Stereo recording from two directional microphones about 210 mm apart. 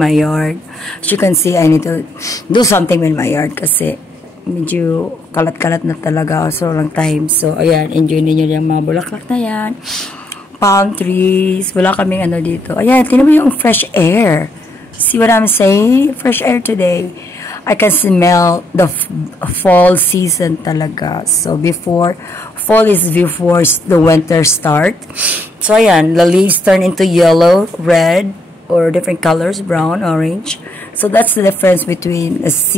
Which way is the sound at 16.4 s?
10° left (ahead or behind).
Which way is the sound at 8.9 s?
5° left (ahead or behind).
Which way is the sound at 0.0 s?
Centre (ahead or behind).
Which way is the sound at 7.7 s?
40° right (ahead or behind).